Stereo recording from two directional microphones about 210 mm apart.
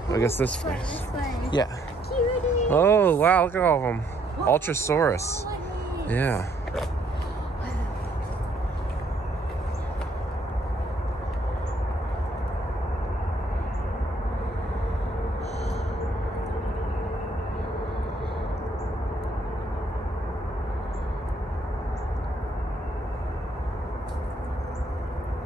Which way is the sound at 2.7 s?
10° left (ahead or behind).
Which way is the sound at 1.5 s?
20° left (ahead or behind).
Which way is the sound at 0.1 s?
10° left (ahead or behind).